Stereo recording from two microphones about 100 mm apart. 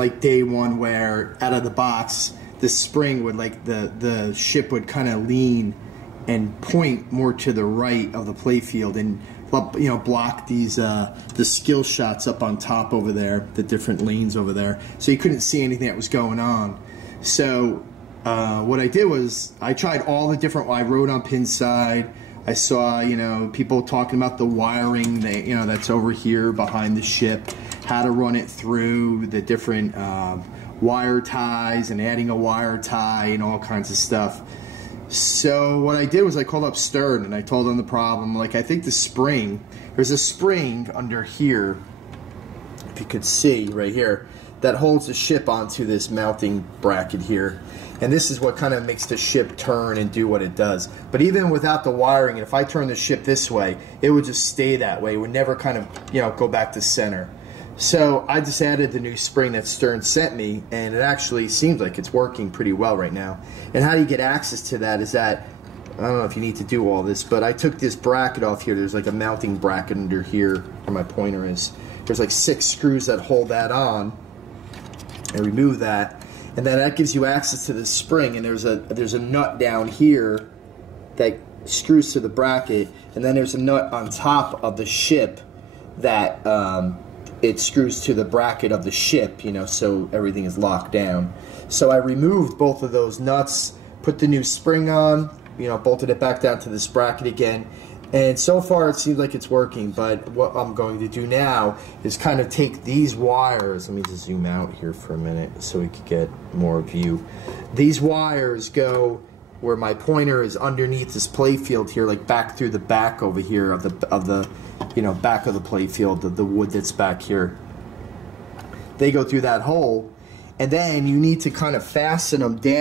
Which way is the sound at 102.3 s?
30° right (ahead or behind).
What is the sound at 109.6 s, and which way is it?
Speech, centre (ahead or behind).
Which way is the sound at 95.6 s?
30° right (ahead or behind).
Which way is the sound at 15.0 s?
30° right (ahead or behind).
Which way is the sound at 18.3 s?
30° right (ahead or behind).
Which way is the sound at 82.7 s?
30° right (ahead or behind).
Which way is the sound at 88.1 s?
50° left (ahead or behind).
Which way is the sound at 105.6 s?
30° right (ahead or behind).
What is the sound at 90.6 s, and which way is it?
Speech, 30° right (ahead or behind).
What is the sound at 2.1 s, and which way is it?
Speech, 30° right (ahead or behind).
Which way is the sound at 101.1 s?
30° right (ahead or behind).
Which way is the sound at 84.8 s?
30° right (ahead or behind).